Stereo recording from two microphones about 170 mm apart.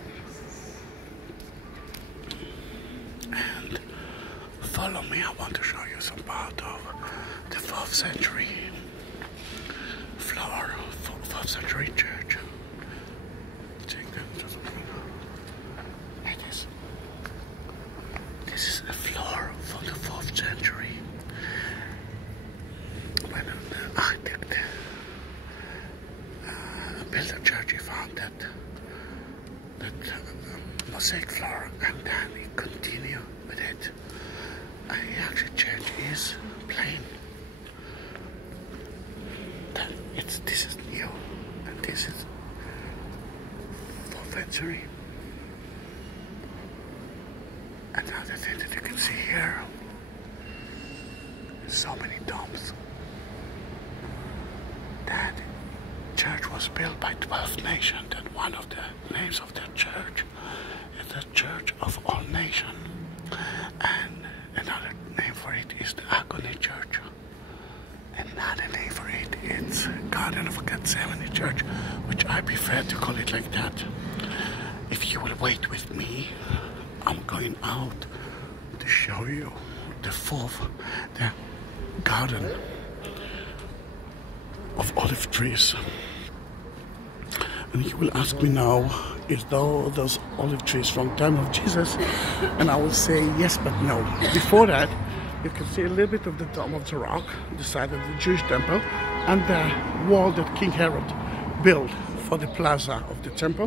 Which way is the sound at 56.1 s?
25° left (ahead or behind).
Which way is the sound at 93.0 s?
20° left (ahead or behind).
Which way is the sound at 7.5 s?
25° left (ahead or behind).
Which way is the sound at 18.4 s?
20° left (ahead or behind).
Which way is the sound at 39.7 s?
20° left (ahead or behind).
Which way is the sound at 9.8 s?
25° left (ahead or behind).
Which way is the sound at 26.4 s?
15° left (ahead or behind).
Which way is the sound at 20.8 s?
25° left (ahead or behind).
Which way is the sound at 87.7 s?
35° left (ahead or behind).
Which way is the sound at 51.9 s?
20° left (ahead or behind).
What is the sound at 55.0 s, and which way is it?
Vehicle, 15° left (ahead or behind).